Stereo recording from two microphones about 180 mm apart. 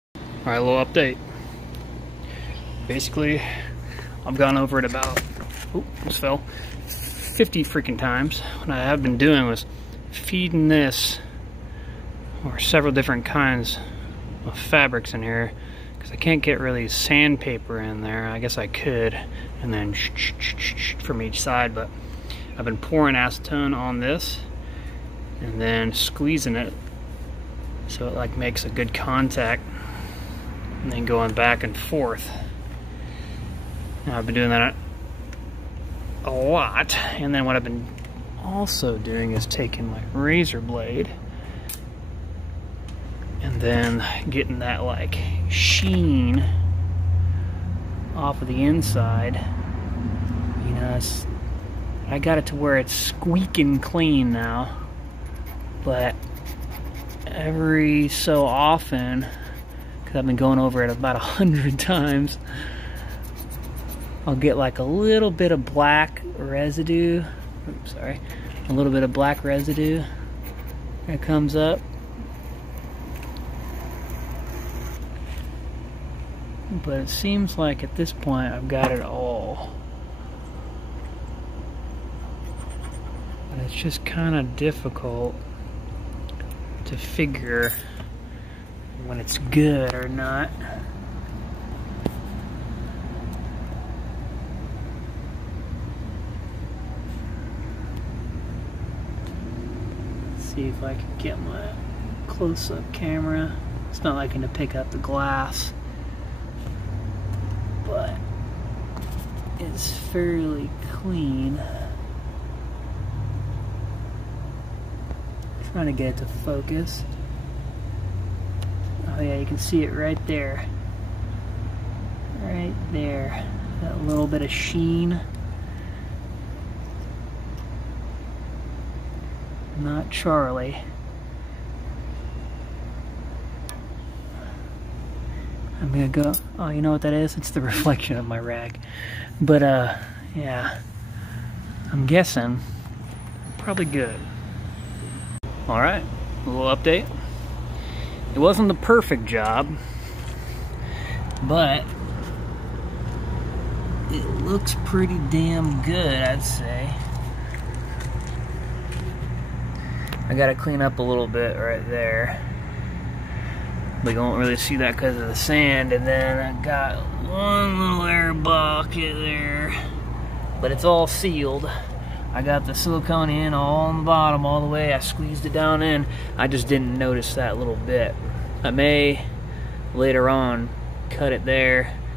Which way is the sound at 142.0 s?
Centre (ahead or behind).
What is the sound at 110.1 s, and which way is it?
Speech, 10° right (ahead or behind).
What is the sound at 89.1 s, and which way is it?
Speech, 5° left (ahead or behind).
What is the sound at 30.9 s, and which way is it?
Speech, 5° left (ahead or behind).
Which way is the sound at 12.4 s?
5° left (ahead or behind).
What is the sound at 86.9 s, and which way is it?
Speech, centre (ahead or behind).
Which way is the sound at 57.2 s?
5° left (ahead or behind).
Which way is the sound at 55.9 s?
5° left (ahead or behind).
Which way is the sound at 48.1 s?
5° left (ahead or behind).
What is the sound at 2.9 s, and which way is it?
Speech, centre (ahead or behind).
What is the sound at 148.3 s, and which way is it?
Speech, 10° right (ahead or behind).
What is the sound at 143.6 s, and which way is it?
Speech, centre (ahead or behind).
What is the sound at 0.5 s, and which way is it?
Speech, centre (ahead or behind).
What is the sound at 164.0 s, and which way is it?
Speech, 5° right (ahead or behind).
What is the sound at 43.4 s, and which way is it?
Speech, 5° left (ahead or behind).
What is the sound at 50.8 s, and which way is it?
Speech, 5° left (ahead or behind).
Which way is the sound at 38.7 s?
25° left (ahead or behind).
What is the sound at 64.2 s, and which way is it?
Speech, 10° left (ahead or behind).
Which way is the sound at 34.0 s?
5° left (ahead or behind).